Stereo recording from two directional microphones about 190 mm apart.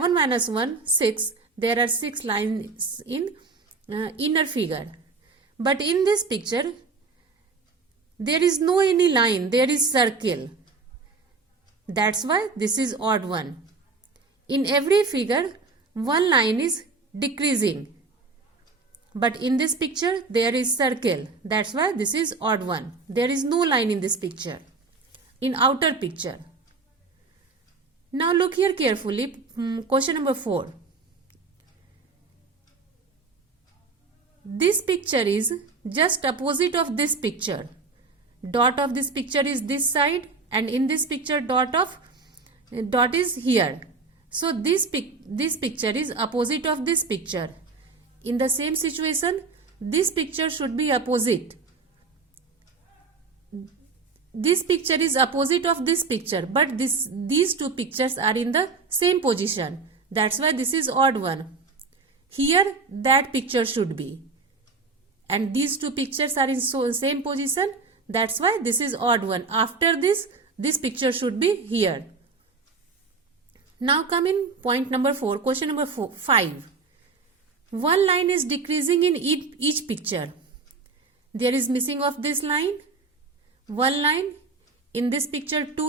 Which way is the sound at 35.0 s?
25° right (ahead or behind).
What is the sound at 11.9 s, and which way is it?
A woman's voice, 25° right (ahead or behind).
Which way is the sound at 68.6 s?
25° right (ahead or behind).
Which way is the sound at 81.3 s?
30° right (ahead or behind).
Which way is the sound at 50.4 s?
25° right (ahead or behind).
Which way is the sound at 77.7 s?
30° right (ahead or behind).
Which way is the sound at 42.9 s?
25° right (ahead or behind).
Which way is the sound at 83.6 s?
30° right (ahead or behind).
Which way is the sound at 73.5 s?
25° right (ahead or behind).